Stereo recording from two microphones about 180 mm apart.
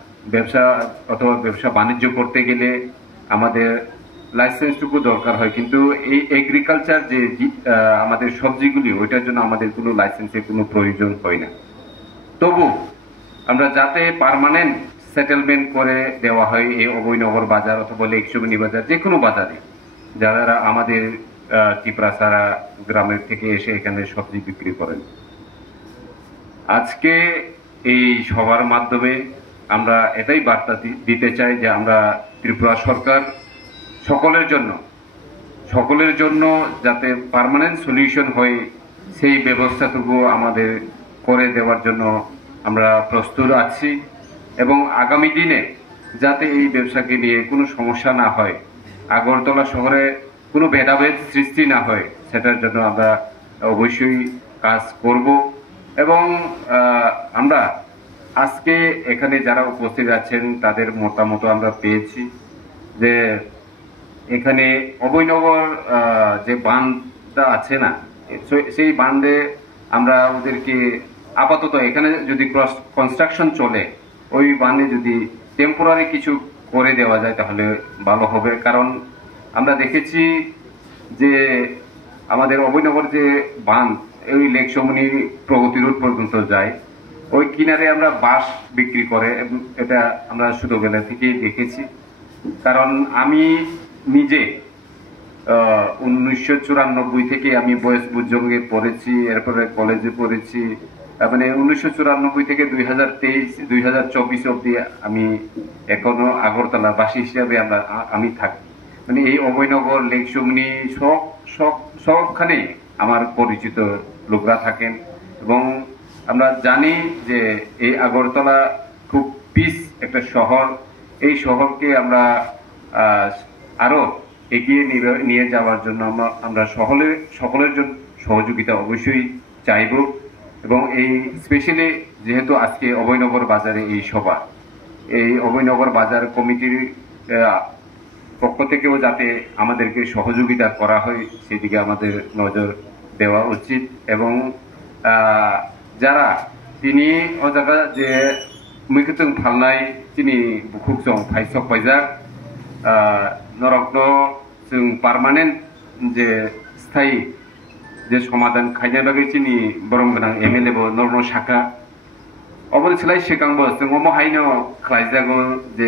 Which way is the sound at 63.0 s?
90° right.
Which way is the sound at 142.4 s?
90° right.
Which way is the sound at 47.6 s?
70° right (ahead or behind).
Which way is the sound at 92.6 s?
90° right.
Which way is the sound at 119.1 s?
85° right.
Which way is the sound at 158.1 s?
75° right (ahead or behind).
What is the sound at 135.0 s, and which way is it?
Speech, 90° right.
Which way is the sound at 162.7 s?
85° right.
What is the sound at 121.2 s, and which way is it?
A man's voice, 90° right.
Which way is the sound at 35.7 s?
90° right.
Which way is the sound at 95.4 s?
90° right.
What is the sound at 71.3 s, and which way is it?
A man's voice, 90° right.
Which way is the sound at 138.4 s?
80° right.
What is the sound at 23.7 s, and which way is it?
Speech, 90° right.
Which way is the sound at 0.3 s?
90° right.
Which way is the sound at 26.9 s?
90° right.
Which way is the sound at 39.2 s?
90° right.